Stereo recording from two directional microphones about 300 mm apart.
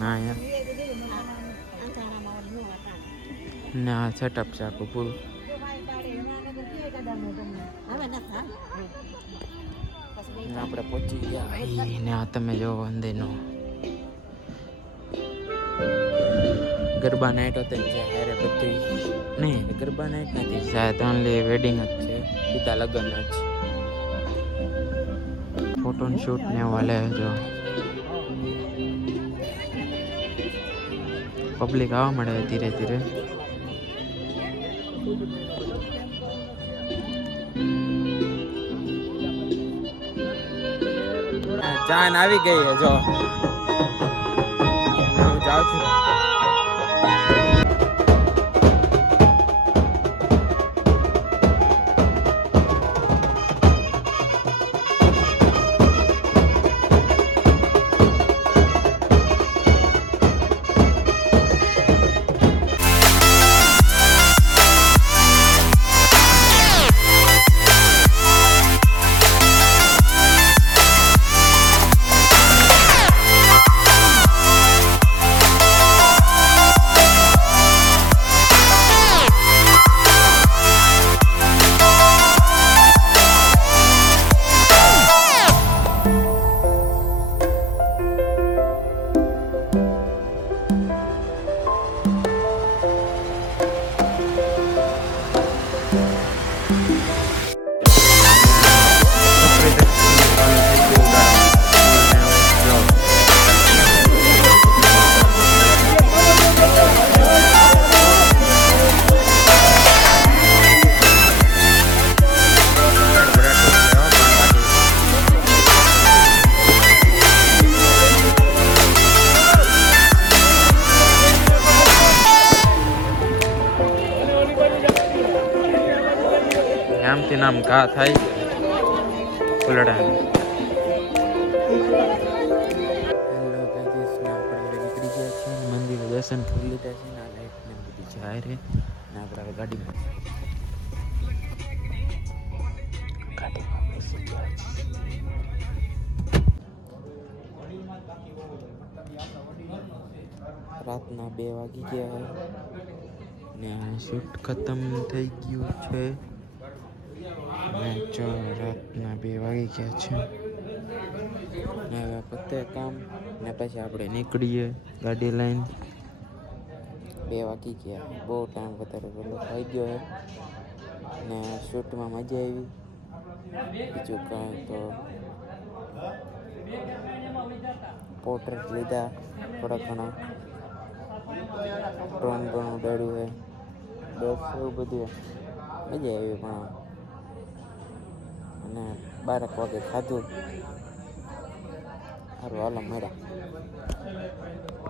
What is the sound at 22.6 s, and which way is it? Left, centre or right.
Speech, centre.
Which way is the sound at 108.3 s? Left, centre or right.
Centre.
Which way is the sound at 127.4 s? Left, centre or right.
Centre.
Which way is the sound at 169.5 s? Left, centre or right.
Centre.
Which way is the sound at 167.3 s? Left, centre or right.
Centre.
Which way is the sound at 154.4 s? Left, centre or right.
Centre.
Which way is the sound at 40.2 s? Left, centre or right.
Centre.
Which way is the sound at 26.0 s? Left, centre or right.
Centre.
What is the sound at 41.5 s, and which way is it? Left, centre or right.
Speech, centre.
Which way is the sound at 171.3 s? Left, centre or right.
Centre.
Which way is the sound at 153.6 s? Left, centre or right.
Left.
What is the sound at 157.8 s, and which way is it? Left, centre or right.
Speech, centre.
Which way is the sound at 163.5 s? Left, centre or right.
Centre.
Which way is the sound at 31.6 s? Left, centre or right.
Centre.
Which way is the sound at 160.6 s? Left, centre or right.
Left.